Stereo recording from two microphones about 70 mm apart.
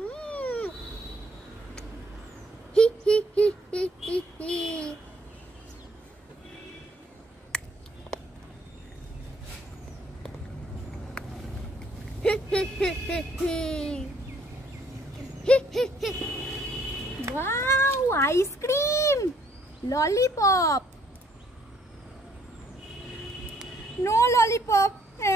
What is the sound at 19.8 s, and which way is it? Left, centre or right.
Speech, left.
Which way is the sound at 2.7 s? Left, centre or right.
Centre.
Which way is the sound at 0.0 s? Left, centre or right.
Centre.